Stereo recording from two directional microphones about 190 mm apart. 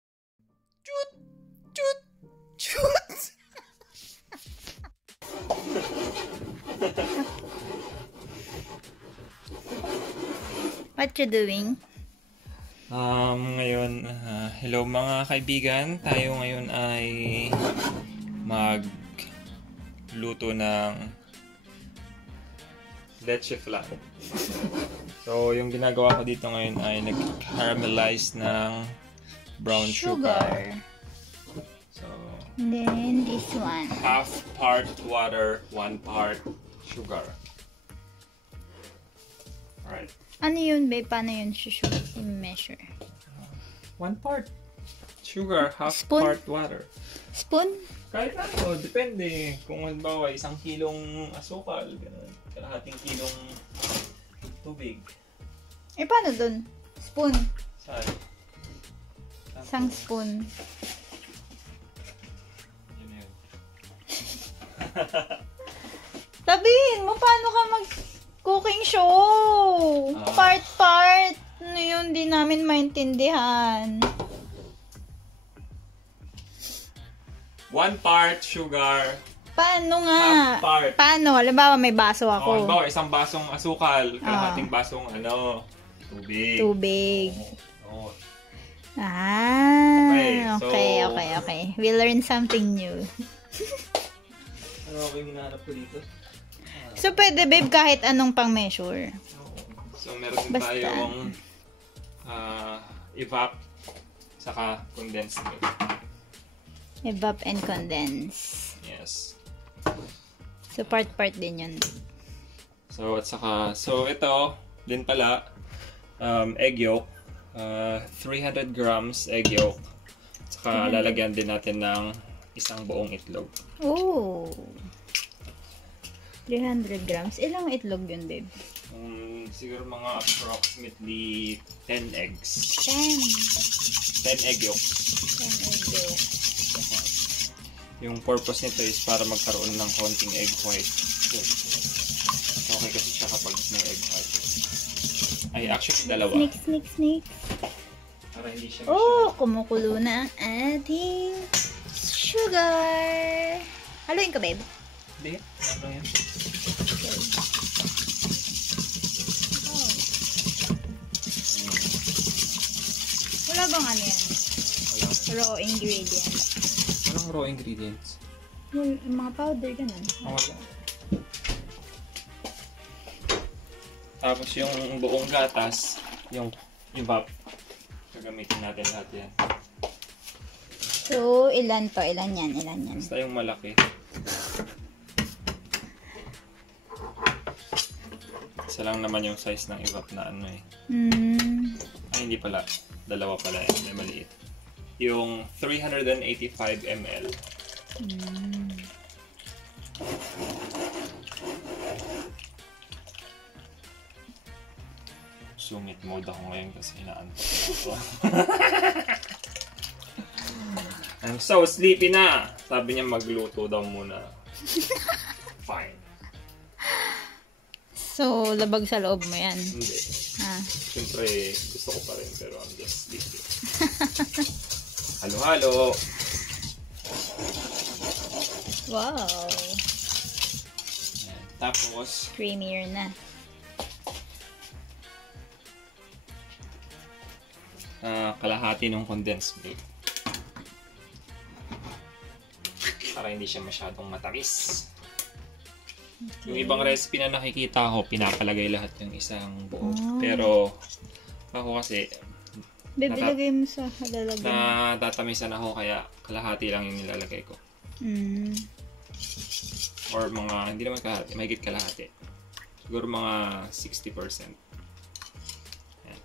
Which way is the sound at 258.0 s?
Centre (ahead or behind).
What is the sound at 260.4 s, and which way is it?
Speech, 35° right (ahead or behind).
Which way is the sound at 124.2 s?
5° left (ahead or behind).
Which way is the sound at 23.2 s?
Centre (ahead or behind).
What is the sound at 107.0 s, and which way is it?
A woman's voice, 20° right (ahead or behind).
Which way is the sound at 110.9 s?
15° right (ahead or behind).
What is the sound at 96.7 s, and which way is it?
A woman's voice, 5° right (ahead or behind).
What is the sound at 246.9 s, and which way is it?
Speech, 40° right (ahead or behind).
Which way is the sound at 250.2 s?
45° right (ahead or behind).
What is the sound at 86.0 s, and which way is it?
Music, centre (ahead or behind).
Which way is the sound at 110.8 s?
15° right (ahead or behind).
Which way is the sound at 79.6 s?
20° right (ahead or behind).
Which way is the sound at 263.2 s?
35° right (ahead or behind).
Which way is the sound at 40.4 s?
15° right (ahead or behind).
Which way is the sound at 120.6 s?
40° right (ahead or behind).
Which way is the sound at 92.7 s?
5° right (ahead or behind).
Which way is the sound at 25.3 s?
15° right (ahead or behind).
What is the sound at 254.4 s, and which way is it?
Speech, 40° right (ahead or behind).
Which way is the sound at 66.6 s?
15° right (ahead or behind).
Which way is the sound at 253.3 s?
20° right (ahead or behind).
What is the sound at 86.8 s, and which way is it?
A woman's voice, 15° right (ahead or behind).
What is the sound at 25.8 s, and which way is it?
Speech, 40° right (ahead or behind).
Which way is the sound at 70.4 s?
10° right (ahead or behind).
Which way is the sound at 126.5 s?
10° right (ahead or behind).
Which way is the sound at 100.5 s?
15° right (ahead or behind).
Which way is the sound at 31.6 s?
10° right (ahead or behind).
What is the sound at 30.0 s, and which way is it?
Speech, 5° right (ahead or behind).